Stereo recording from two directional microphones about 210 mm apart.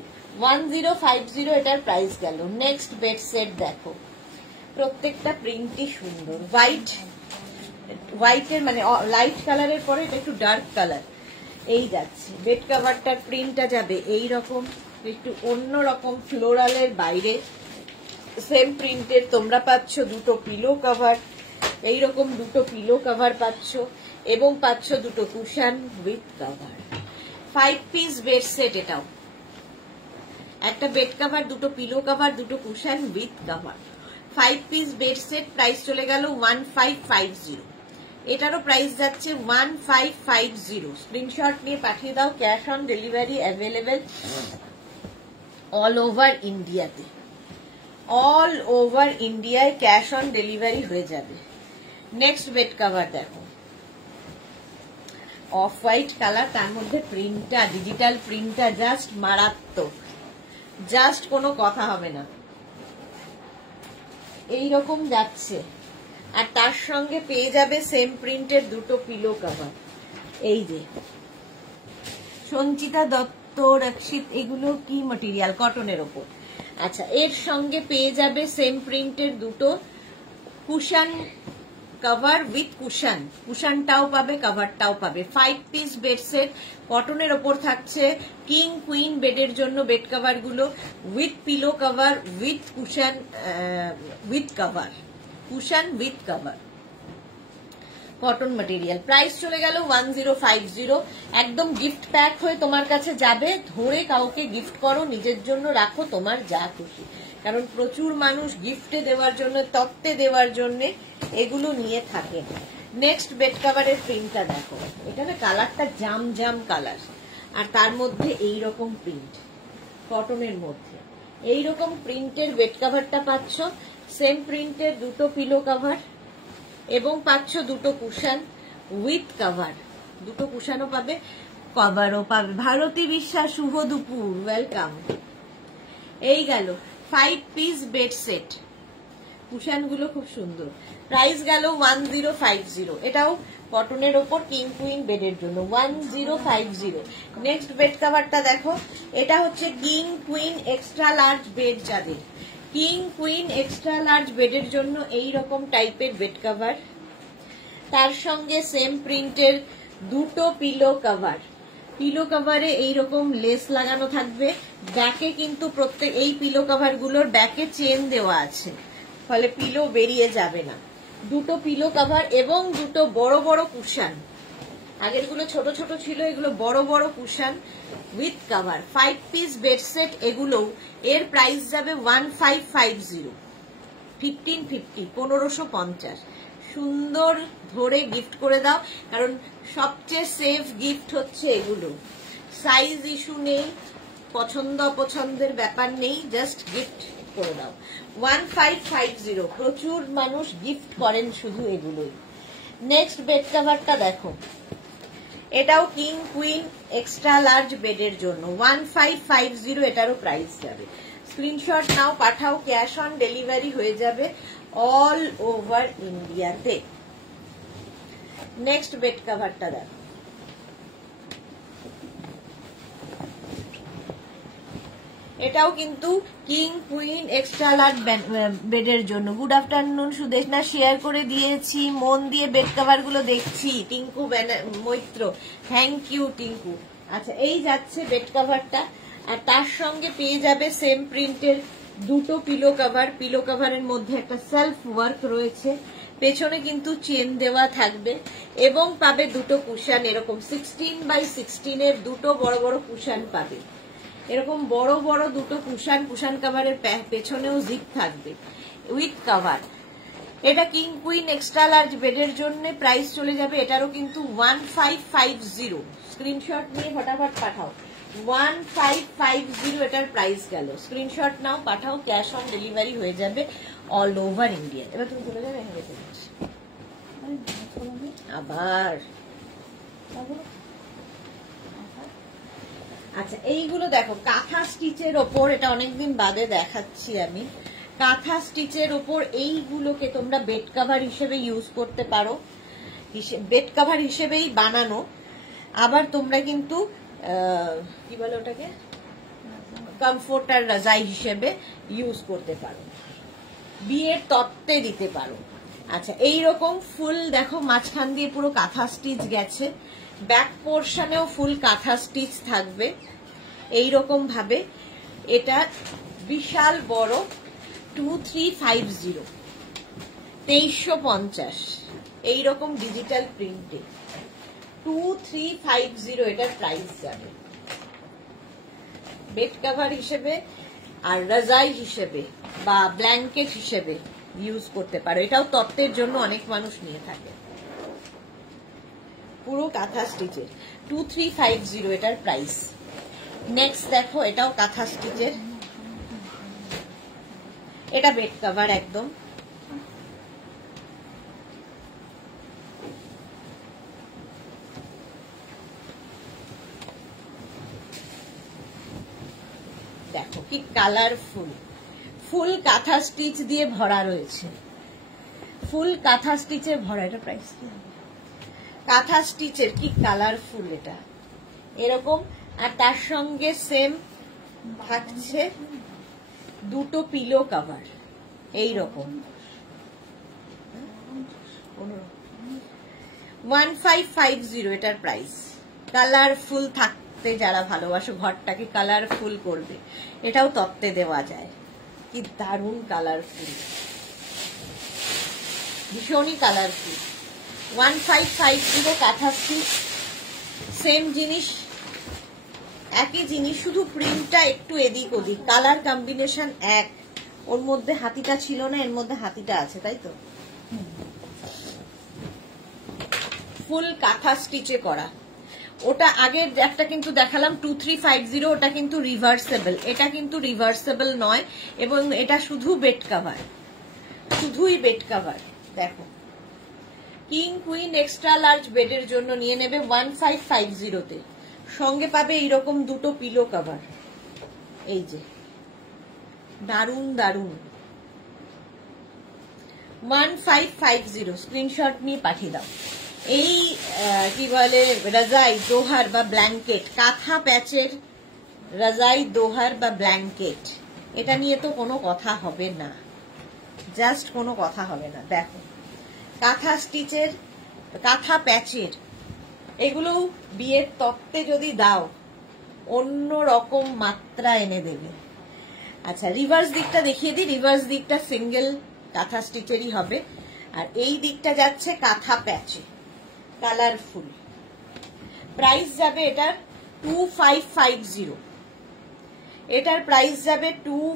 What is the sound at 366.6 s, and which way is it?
A woman's voice, 20° left (ahead or behind).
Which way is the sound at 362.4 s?
15° left (ahead or behind).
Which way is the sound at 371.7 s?
15° left (ahead or behind).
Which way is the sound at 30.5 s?
15° left (ahead or behind).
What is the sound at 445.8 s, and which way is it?
A woman's voice, 20° left (ahead or behind).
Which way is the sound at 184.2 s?
15° left (ahead or behind).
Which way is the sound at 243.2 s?
20° left (ahead or behind).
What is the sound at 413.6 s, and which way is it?
A woman's voice, 20° left (ahead or behind).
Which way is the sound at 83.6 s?
15° left (ahead or behind).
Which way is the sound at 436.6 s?
15° left (ahead or behind).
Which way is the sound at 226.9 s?
20° left (ahead or behind).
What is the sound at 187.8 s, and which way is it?
Speech, 15° left (ahead or behind).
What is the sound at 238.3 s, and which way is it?
A woman's voice, 15° left (ahead or behind).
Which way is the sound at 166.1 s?
15° left (ahead or behind).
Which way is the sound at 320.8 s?
20° left (ahead or behind).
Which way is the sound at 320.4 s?
20° left (ahead or behind).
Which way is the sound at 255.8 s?
20° left (ahead or behind).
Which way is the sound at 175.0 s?
15° left (ahead or behind).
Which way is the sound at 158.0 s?
15° left (ahead or behind).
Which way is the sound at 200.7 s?
15° left (ahead or behind).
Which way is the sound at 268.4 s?
15° left (ahead or behind).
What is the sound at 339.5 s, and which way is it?
A woman's voice, 15° left (ahead or behind).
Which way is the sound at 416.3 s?
20° left (ahead or behind).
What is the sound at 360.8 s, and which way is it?
A woman's voice, 20° left (ahead or behind).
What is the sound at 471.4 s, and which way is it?
A woman's voice, 15° left (ahead or behind).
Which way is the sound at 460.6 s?
20° left (ahead or behind).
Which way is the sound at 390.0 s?
15° left (ahead or behind).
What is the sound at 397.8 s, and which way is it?
Speech, 15° left (ahead or behind).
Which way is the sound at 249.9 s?
15° left (ahead or behind).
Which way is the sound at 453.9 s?
15° left (ahead or behind).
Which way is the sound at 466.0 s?
15° left (ahead or behind).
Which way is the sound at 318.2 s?
20° left (ahead or behind).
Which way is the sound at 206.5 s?
15° left (ahead or behind).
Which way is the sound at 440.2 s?
15° left (ahead or behind).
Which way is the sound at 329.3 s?
20° left (ahead or behind).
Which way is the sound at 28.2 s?
20° left (ahead or behind).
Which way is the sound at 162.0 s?
20° left (ahead or behind).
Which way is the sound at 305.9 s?
20° left (ahead or behind).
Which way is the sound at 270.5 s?
20° left (ahead or behind).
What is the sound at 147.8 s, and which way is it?
A woman's voice, 15° left (ahead or behind).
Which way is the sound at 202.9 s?
15° left (ahead or behind).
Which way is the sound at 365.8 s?
15° left (ahead or behind).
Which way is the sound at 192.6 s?
20° left (ahead or behind).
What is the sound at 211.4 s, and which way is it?
A woman's voice, 15° left (ahead or behind).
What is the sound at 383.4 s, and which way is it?
A woman's voice, 15° left (ahead or behind).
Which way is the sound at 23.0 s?
15° left (ahead or behind).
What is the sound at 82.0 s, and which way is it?
A woman's voice, 15° left (ahead or behind).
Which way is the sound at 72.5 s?
15° left (ahead or behind).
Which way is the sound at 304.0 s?
20° left (ahead or behind).